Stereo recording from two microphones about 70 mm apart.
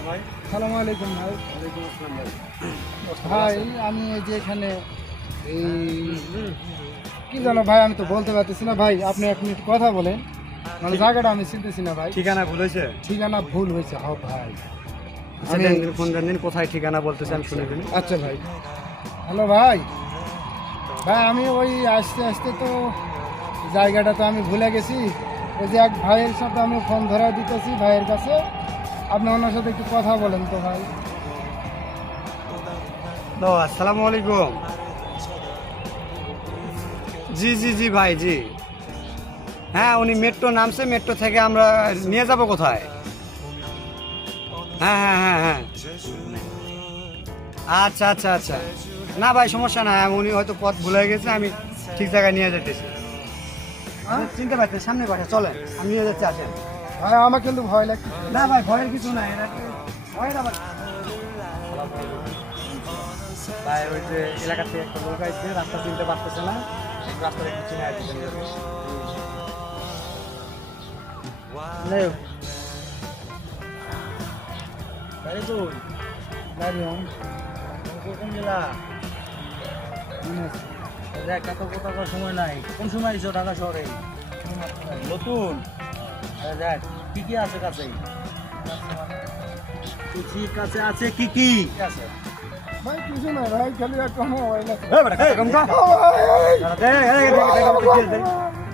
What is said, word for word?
আসসালামু আলাইকুম ভাই। ওয়ালাইকুম আসসালাম ভাই। ভাই আমি এই যে এখানে এই কি জানো ভাই, আমি তো বলতে পারতেছি না ভাই, আপনি এক মিনিট কথা বলেন, মানে জায়গাটা আমি চিনতেছি না ভাই। ঠিকানা ভুল হয়েছে? ঠিকানা ভুল হয়েছে হ্যাঁ ভাই। ফোন দেন, কোথায় ঠিকানা বলতেছে আমি শুনে দিন। আচ্ছা ভাই। হ্যালো ভাই, ভাই আমি ওই আসতে আসতে তো জায়গাটা তো আমি ভুলে গেছি। ওই যে এক ভাইয়ের সাথে আমি ফোন ধরা দিতেছি ভাইয়ের কাছে, আপনি ওনার সাথে একটু কথা বলেন তো ভাই। আসসালামু আলাইকুম। জি জি জি ভাই জি, হ্যাঁ উনি মেট্রো নামছে, মেট্রো থেকে আমরা নিয়ে যাব কোথায়? হ্যাঁ হ্যাঁ হ্যাঁ হ্যাঁ আচ্ছা আচ্ছা আচ্ছা, না ভাই সমস্যা না, উনি হয়তো পথ ভুলে গেছে, আমি ঠিক জায়গায় নিয়ে যেতেছি। চিনতে পারছেন, সামনে পাশে চলেন, আমি নিয়ে যাচ্ছি, আসেন। ভাই আমার কিন্তু ভয় লাগছে। না ভাই ভয়ের কিছু নাই, ভয় না ভাই। ভাই ওই যে এলাকা থেকে একটা লোক আসছে, রাস্তা চিনতে পারতেছে না, রাস্তাটা একটু চিনে আসছে। সময় নাই, কোন সময় এসো ঢাকা শহরে? নতুন দেখ কি কি আছে কাছে? কাছে আছে কি কি আছে? ভাই কিছু না ভাই, খালি একটা মোবাইল আছে।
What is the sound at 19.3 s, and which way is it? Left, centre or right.
Speech, left.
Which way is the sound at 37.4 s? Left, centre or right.
Left.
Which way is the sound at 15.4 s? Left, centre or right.
Left.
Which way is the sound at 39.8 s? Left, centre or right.
Left.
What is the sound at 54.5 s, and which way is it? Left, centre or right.
Speech, left.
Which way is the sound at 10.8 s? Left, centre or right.
Left.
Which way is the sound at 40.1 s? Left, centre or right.
Left.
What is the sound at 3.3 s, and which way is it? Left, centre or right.
Speech, left.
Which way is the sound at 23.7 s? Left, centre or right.
Left.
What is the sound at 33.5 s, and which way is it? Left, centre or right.
A man's voice, left.